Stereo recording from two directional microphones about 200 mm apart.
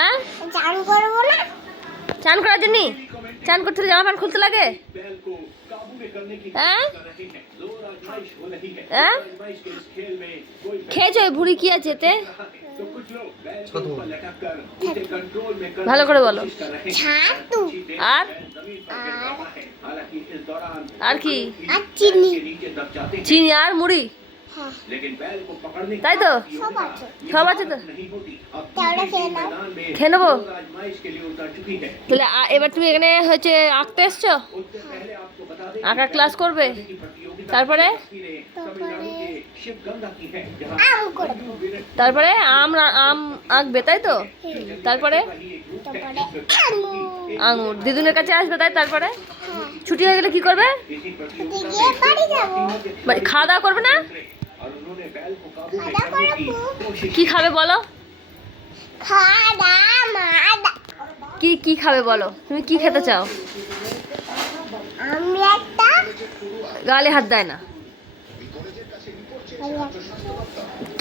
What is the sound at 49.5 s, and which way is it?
A child's voice, 20° right (ahead or behind).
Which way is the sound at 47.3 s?
20° right (ahead or behind).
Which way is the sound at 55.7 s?
20° right (ahead or behind).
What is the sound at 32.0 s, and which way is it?
A woman's voice, 35° right (ahead or behind).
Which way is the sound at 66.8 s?
10° right (ahead or behind).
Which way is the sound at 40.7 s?
15° right (ahead or behind).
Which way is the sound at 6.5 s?
20° right (ahead or behind).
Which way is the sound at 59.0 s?
20° right (ahead or behind).